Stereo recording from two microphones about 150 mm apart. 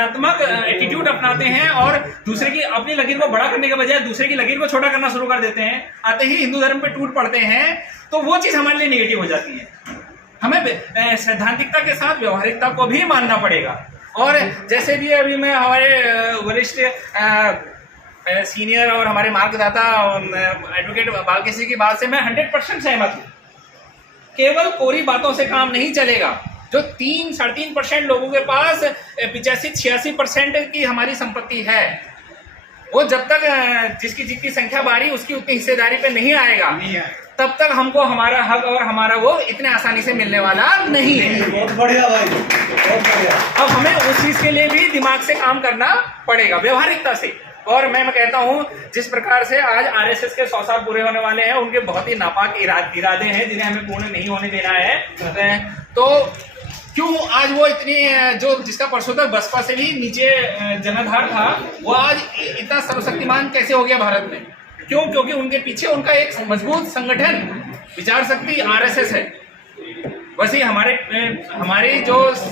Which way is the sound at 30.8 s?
20° right (ahead or behind).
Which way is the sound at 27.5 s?
Centre (ahead or behind).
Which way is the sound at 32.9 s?
20° right (ahead or behind).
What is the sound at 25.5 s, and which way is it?
A man's voice, 5° right (ahead or behind).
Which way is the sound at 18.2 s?
20° right (ahead or behind).